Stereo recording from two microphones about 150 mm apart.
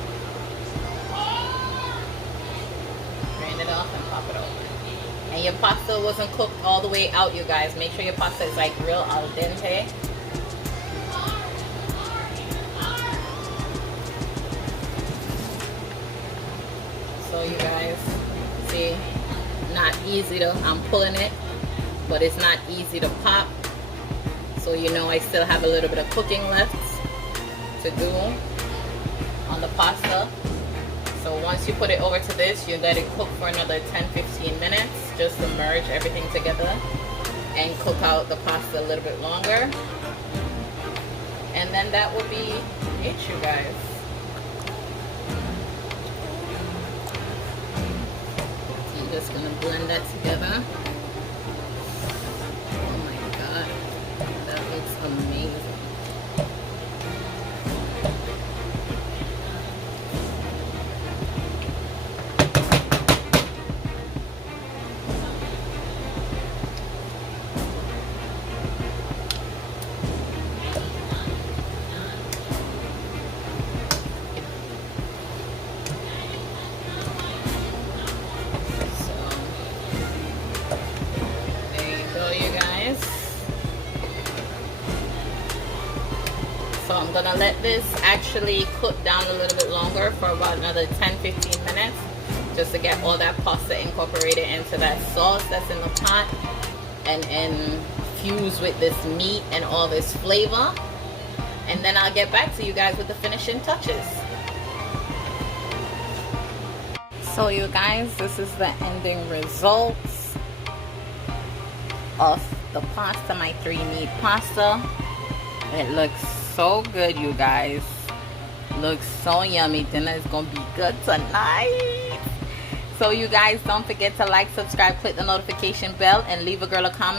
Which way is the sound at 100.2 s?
45° left (ahead or behind).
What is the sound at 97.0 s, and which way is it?
Speech, 55° left (ahead or behind).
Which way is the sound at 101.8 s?
55° left (ahead or behind).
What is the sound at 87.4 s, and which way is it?
Speech, 55° left (ahead or behind).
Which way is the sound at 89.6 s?
Centre (ahead or behind).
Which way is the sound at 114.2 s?
10° left (ahead or behind).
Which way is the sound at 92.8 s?
50° left (ahead or behind).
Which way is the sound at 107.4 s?
10° left (ahead or behind).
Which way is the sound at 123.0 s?
10° left (ahead or behind).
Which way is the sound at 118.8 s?
10° left (ahead or behind).